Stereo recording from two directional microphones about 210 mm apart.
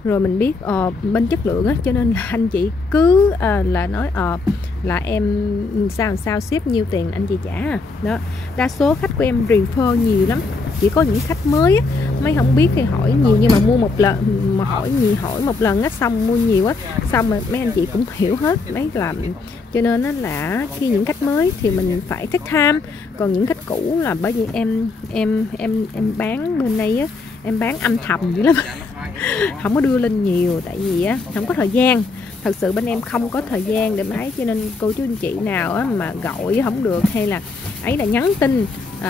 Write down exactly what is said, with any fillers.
Rồi mình biết uh, bên chất lượng á, cho nên là anh chị cứ uh, là nói uh, là em sao sao ship nhiêu tiền anh chị trả à. Đó, đa số khách của em refer nhiều lắm, chỉ có những khách mới á, mấy không biết thì hỏi nhiều, nhưng mà mua một lần mà hỏi nhiều hỏi một lần á, xong mua nhiều á, xong mà mấy anh chị cũng hiểu hết mấy làm, cho nên á là khi những khách mới thì mình phải take time, còn những khách cũ là bởi vì em em em em bán bên đây á, em bán âm thầm dữ lắm không có đưa lên nhiều, tại vì á không có thời gian, thật sự bên em không có thời gian để bán, cho nên cô chú anh chị nào á mà gọi không được hay là ấy là nhắn tin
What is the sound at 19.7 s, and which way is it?
Speech, 10° left (ahead or behind).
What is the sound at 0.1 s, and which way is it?
Speech, 5° left (ahead or behind).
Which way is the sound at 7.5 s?
5° left (ahead or behind).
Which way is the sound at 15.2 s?
15° left (ahead or behind).